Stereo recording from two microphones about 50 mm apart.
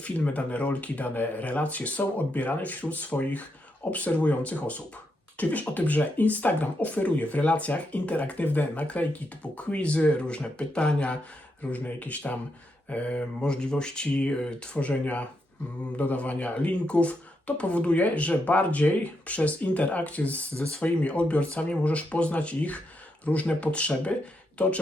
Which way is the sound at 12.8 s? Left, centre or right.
Left.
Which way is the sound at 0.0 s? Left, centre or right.
Left.